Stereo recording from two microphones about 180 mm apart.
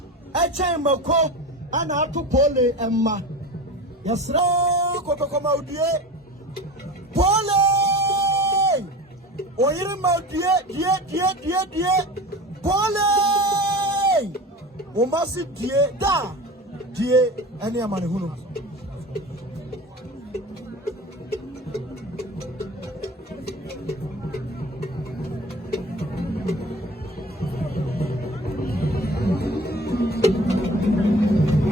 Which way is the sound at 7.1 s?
35° right (ahead or behind).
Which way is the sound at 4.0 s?
40° right (ahead or behind).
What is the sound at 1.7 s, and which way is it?
Speech, 45° right (ahead or behind).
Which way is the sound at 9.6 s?
20° right (ahead or behind).